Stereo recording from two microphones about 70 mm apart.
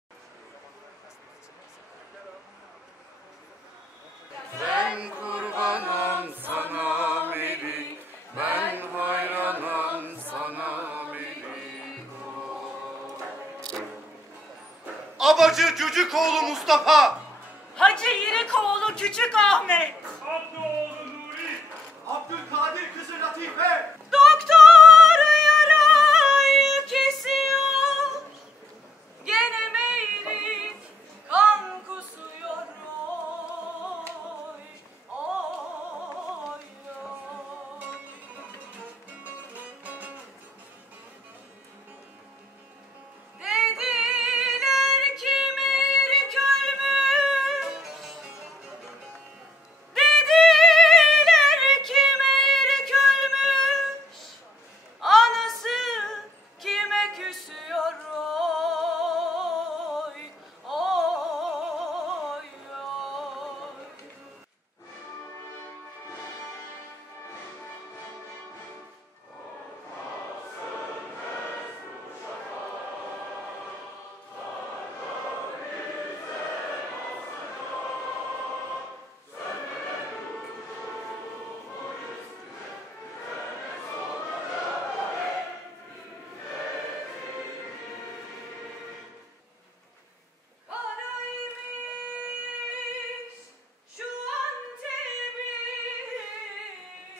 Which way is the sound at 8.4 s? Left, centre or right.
Right.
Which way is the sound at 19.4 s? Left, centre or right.
Centre.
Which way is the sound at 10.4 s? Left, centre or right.
Right.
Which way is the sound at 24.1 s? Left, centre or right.
Centre.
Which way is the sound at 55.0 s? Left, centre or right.
Centre.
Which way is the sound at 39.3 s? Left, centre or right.
Right.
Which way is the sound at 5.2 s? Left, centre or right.
Centre.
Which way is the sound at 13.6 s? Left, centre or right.
Centre.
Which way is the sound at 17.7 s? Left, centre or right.
Centre.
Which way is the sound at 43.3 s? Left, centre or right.
Centre.